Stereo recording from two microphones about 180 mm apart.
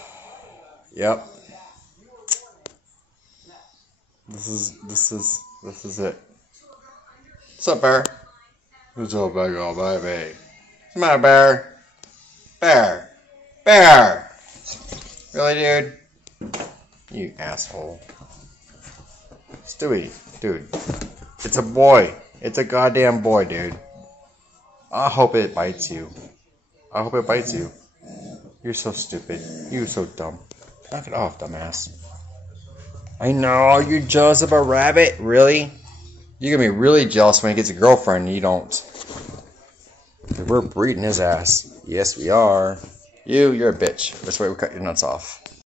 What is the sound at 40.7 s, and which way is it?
Speech, 15° right (ahead or behind).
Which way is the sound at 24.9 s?
15° right (ahead or behind).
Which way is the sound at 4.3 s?
10° right (ahead or behind).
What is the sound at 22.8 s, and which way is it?
Speech, 15° right (ahead or behind).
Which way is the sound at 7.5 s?
5° right (ahead or behind).